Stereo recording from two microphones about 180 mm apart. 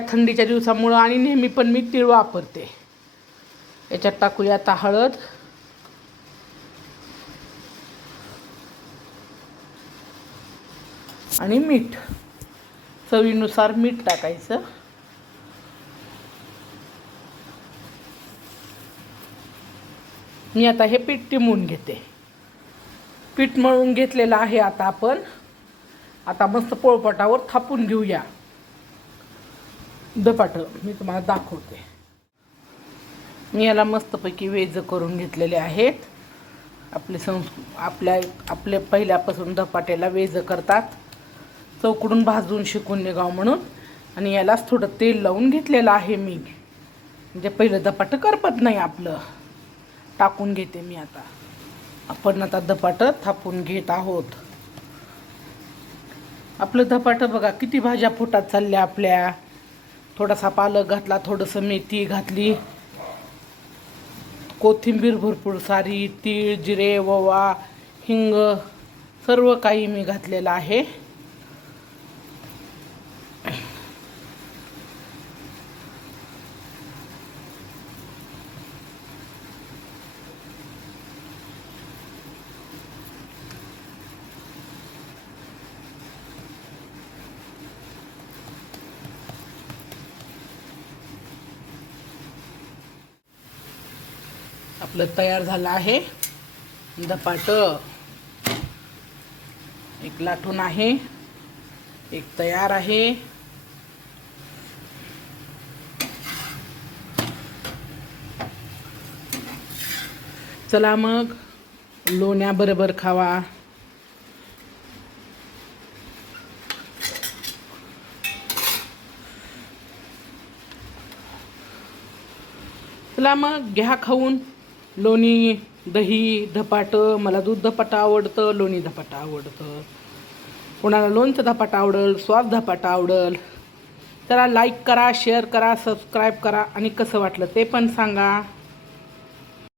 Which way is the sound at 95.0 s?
20° left (ahead or behind).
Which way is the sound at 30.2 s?
5° left (ahead or behind).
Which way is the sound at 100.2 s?
10° left (ahead or behind).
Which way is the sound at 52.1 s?
10° left (ahead or behind).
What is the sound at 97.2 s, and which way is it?
Speech, 15° left (ahead or behind).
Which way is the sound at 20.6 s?
15° left (ahead or behind).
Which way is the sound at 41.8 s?
5° right (ahead or behind).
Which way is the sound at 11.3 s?
10° left (ahead or behind).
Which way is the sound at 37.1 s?
5° right (ahead or behind).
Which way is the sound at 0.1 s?
10° left (ahead or behind).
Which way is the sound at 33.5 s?
Centre (ahead or behind).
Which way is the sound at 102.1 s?
20° left (ahead or behind).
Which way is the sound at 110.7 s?
15° left (ahead or behind).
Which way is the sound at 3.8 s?
10° left (ahead or behind).